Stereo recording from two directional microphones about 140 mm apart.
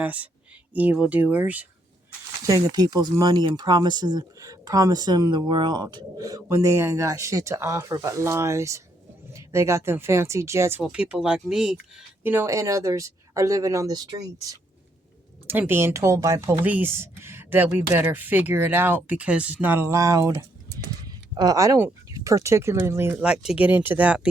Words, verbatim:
evildoers, taking people's money and promising, promising them the world when they ain't got shit to offer but lies. They got them fancy jets while people like me, you know, and others are living on the streets and being told by police that we better figure it out because it's not allowed. Uh, I don't particularly like to get into that because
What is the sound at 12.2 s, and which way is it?
Speech, 15° right (ahead or behind).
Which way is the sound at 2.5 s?
25° right (ahead or behind).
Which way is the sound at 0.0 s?
10° right (ahead or behind).